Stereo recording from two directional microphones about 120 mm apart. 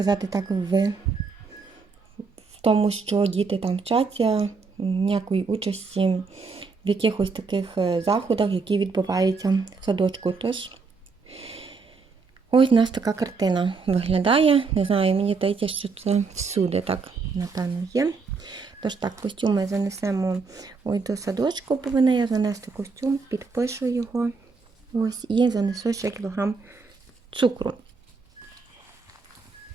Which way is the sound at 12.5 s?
45° right (ahead or behind).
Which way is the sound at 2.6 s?
55° right (ahead or behind).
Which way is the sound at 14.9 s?
50° right (ahead or behind).